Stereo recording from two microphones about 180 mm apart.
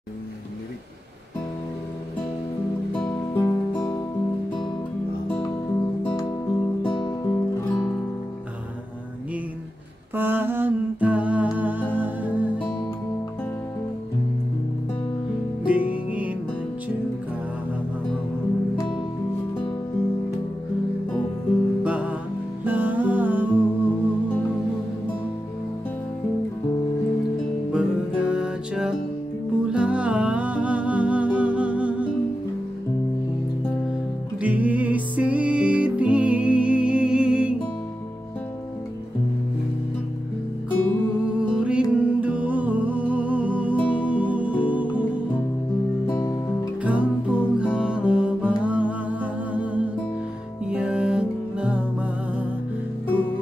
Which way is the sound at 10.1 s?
10° right (ahead or behind).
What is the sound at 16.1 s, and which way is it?
Music, 10° right (ahead or behind).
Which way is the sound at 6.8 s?
30° left (ahead or behind).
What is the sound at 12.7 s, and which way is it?
Music, 20° left (ahead or behind).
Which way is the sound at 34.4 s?
10° right (ahead or behind).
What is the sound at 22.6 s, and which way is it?
Music, 10° right (ahead or behind).